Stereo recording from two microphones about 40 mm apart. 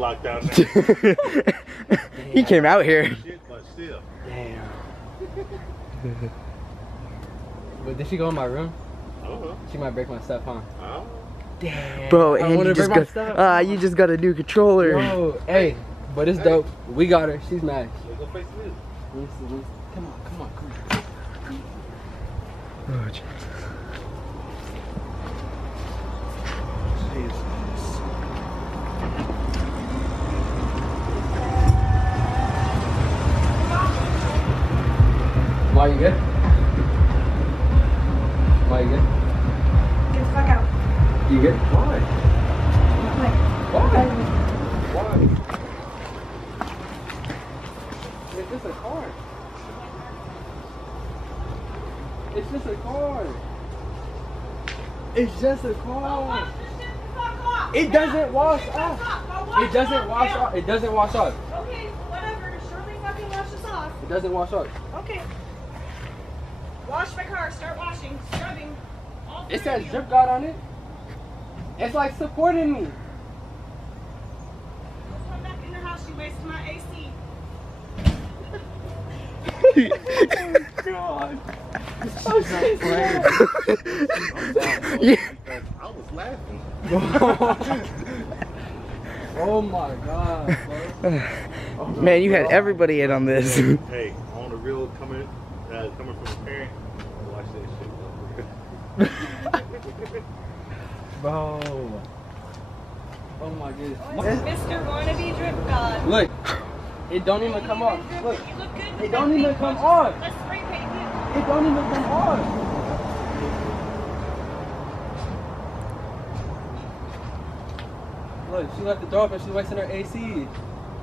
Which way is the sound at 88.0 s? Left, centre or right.
Centre.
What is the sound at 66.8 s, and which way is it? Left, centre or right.
A woman's voice, centre.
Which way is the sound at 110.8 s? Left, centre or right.
Centre.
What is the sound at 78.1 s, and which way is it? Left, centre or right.
Vehicle, centre.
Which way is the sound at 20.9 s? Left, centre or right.
Centre.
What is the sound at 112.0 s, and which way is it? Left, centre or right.
Vehicle, centre.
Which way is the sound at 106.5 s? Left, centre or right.
Centre.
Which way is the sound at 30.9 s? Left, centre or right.
Centre.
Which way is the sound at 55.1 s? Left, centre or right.
Centre.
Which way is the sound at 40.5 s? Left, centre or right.
Centre.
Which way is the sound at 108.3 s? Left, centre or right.
Right.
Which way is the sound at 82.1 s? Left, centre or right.
Left.